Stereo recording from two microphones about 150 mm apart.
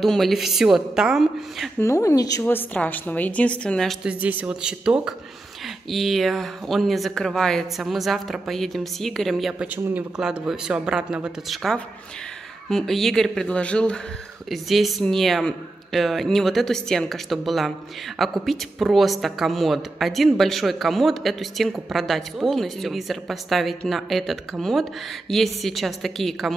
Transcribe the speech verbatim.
думали, все там, но ничего страшного. Единственное, что здесь вот щиток, и он не закрывается. Мы завтра поедем с Игорем. Я почему не выкладываю все обратно в этот шкаф? Игорь предложил здесь не, не вот эту стенку, чтобы была, а купить просто комод. Один большой комод, эту стенку продать полностью. Телевизор поставить на этот комод. Есть сейчас такие комоды.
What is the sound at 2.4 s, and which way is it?
Speech, 10° left (ahead or behind).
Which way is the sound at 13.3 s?
5° left (ahead or behind).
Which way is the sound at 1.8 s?
20° left (ahead or behind).